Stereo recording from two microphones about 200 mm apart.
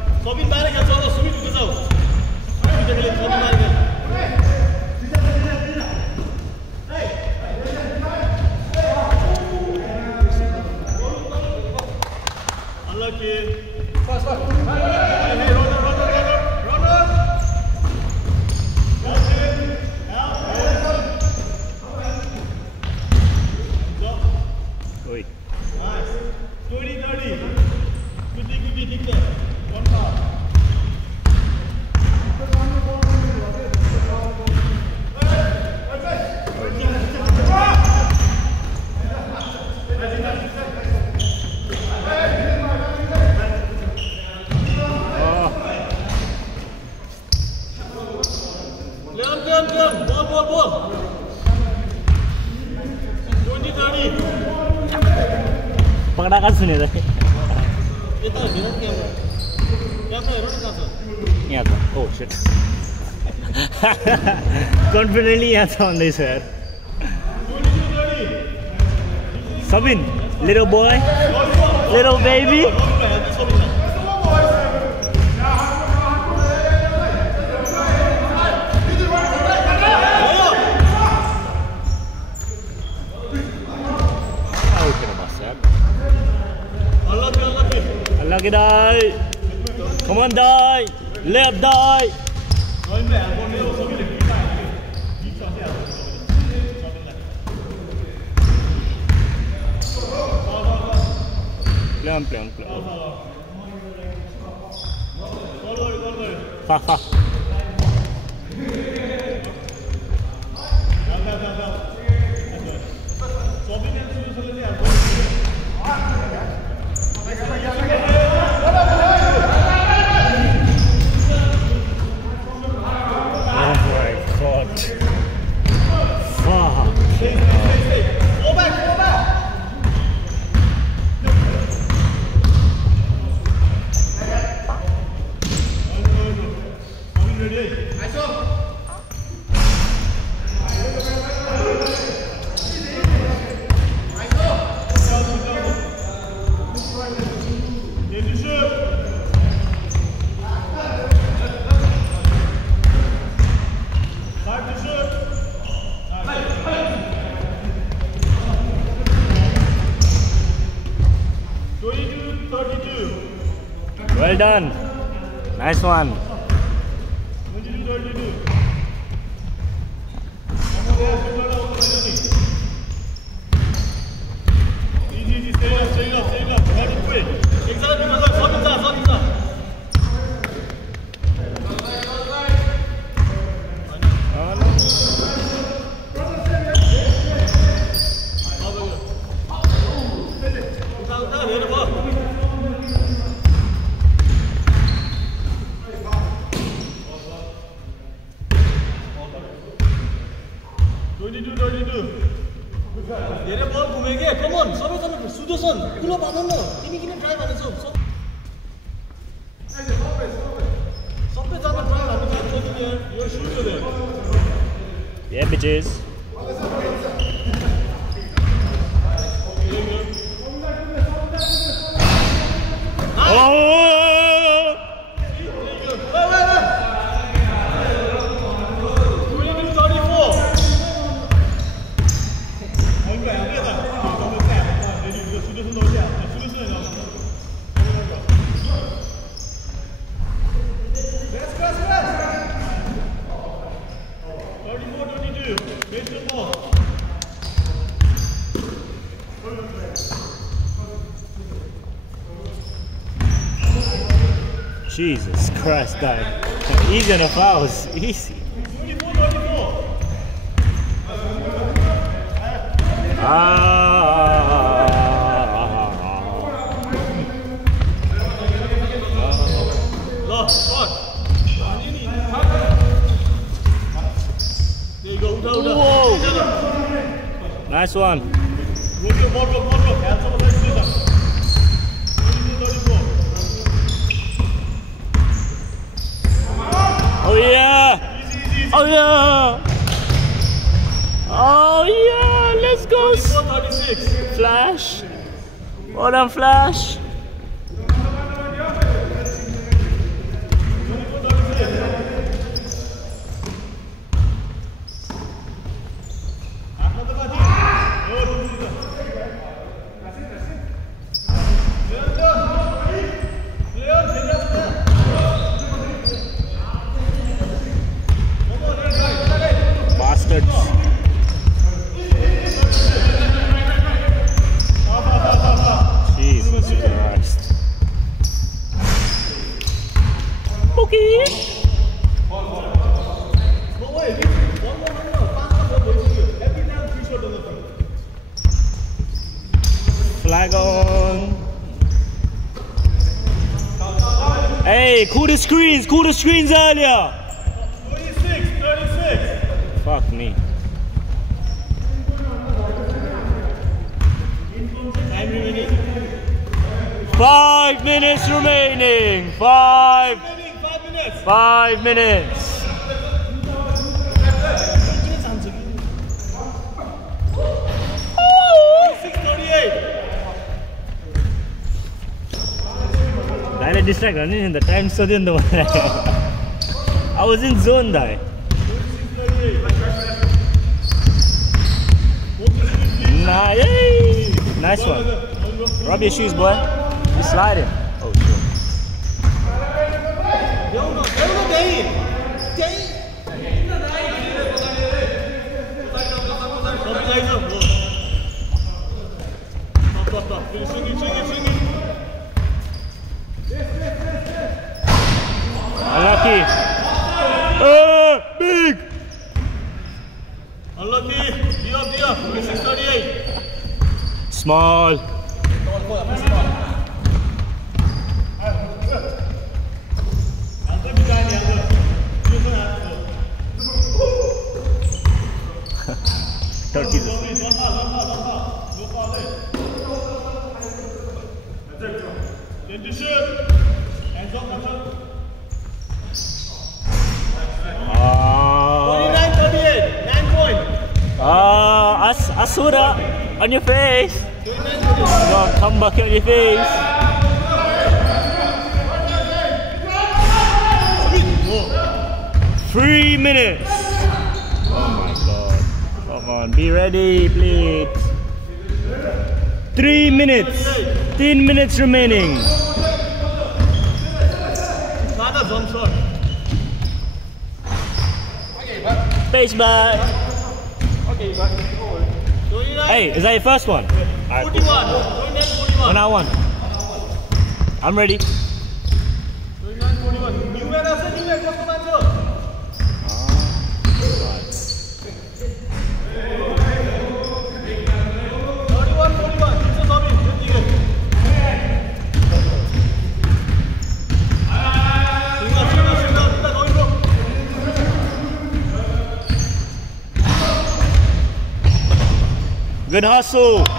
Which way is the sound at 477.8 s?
30° right (ahead or behind).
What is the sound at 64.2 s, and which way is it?
Speech, 50° left (ahead or behind).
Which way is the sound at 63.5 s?
30° left (ahead or behind).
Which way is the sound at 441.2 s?
30° left (ahead or behind).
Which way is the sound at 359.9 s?
30° left (ahead or behind).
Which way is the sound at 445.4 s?
30° right (ahead or behind).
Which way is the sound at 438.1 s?
45° left (ahead or behind).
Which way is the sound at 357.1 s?
30° left (ahead or behind).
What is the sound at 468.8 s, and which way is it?
Basketball bounce, 25° right (ahead or behind).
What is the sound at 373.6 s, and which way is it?
Speech, 45° left (ahead or behind).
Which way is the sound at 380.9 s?
5° right (ahead or behind).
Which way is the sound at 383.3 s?
30° left (ahead or behind).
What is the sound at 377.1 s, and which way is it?
Speech, 40° left (ahead or behind).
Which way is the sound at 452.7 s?
45° right (ahead or behind).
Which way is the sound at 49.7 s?
30° left (ahead or behind).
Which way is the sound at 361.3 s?
25° left (ahead or behind).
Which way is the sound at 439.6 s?
45° left (ahead or behind).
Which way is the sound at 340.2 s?
40° left (ahead or behind).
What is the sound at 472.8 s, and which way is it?
Speech, 30° right (ahead or behind).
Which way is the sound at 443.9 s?
Centre (ahead or behind).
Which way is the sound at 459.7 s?
45° right (ahead or behind).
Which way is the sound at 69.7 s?
50° left (ahead or behind).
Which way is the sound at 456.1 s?
45° right (ahead or behind).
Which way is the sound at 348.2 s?
40° left (ahead or behind).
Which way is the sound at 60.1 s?
30° left (ahead or behind).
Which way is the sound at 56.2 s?
25° right (ahead or behind).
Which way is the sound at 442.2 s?
30° left (ahead or behind).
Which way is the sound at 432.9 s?
40° left (ahead or behind).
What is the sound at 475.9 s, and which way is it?
Speech, 30° right (ahead or behind).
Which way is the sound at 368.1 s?
25° left (ahead or behind).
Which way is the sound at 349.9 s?
35° left (ahead or behind).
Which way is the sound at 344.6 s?
35° left (ahead or behind).